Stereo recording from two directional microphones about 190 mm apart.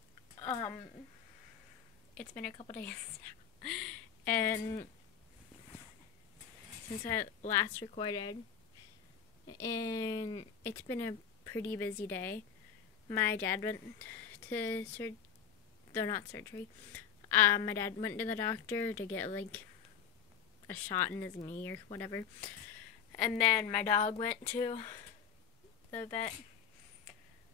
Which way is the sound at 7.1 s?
10° left (ahead or behind).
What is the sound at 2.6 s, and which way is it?
Speech, 30° left (ahead or behind).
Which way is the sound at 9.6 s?
20° left (ahead or behind).